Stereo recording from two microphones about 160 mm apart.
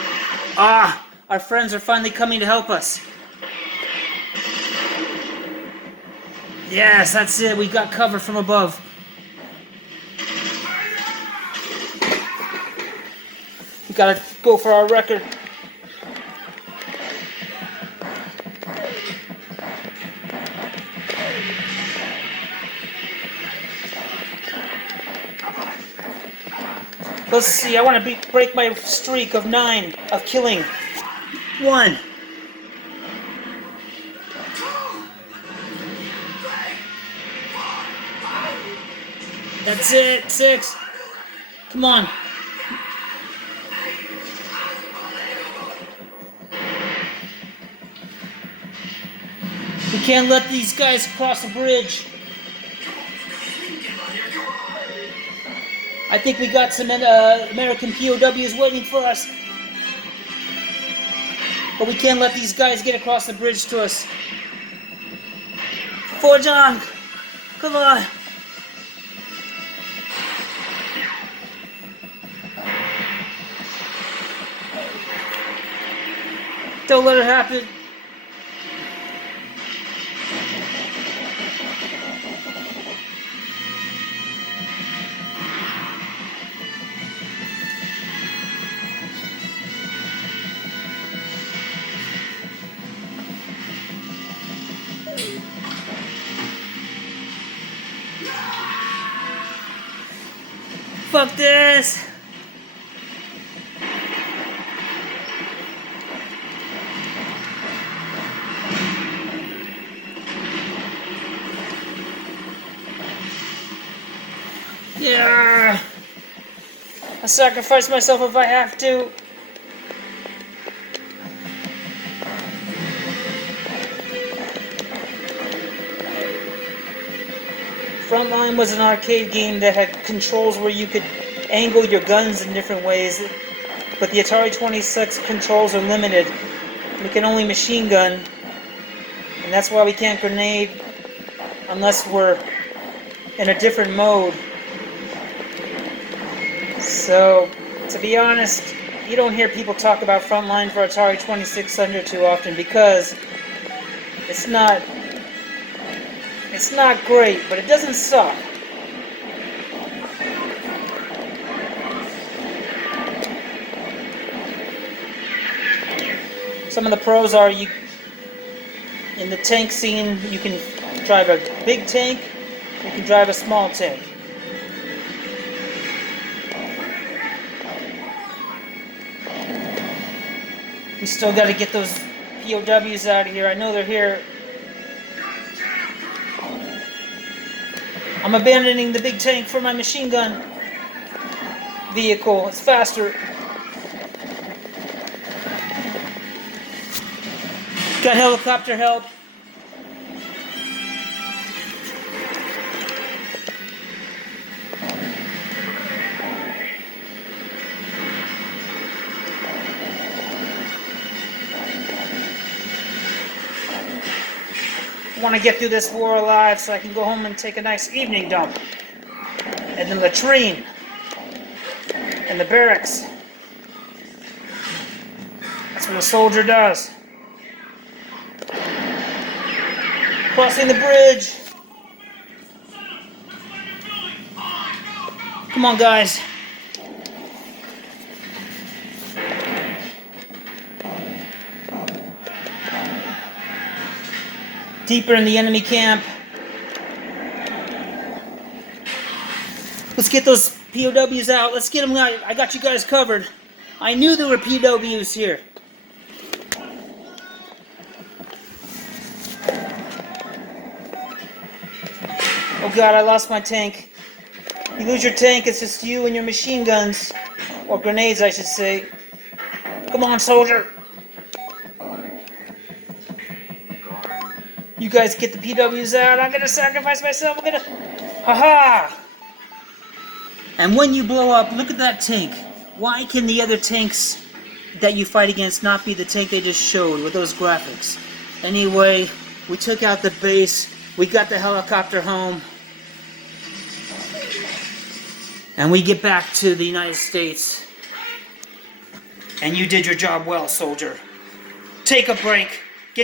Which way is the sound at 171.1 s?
40° right (ahead or behind).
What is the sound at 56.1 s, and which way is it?
A man's voice, 30° right (ahead or behind).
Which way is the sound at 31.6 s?
25° right (ahead or behind).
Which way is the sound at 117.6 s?
45° right (ahead or behind).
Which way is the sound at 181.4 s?
40° right (ahead or behind).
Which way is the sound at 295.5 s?
20° right (ahead or behind).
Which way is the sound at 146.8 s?
40° right (ahead or behind).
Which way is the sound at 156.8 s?
50° right (ahead or behind).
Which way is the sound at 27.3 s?
40° right (ahead or behind).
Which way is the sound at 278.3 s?
50° right (ahead or behind).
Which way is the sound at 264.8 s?
45° right (ahead or behind).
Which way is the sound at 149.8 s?
50° right (ahead or behind).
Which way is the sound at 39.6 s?
35° right (ahead or behind).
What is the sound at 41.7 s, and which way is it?
Speech, 45° right (ahead or behind).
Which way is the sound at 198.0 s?
10° right (ahead or behind).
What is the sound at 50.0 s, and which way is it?
Speech, 30° right (ahead or behind).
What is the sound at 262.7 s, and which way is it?
Speech, 45° right (ahead or behind).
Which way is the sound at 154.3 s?
40° right (ahead or behind).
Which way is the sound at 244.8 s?
50° right (ahead or behind).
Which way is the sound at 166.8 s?
40° right (ahead or behind).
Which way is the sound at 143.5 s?
40° right (ahead or behind).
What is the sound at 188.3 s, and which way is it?
Speech, 40° right (ahead or behind).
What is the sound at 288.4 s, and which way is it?
Speech, 30° right (ahead or behind).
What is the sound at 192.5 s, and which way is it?
Speech, 40° right (ahead or behind).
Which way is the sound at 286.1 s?
30° right (ahead or behind).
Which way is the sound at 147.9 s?
45° right (ahead or behind).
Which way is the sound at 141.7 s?
40° right (ahead or behind).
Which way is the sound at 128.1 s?
40° right (ahead or behind).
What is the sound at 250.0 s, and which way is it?
A woman's voice, 15° right (ahead or behind).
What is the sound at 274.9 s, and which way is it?
Speech, 45° right (ahead or behind).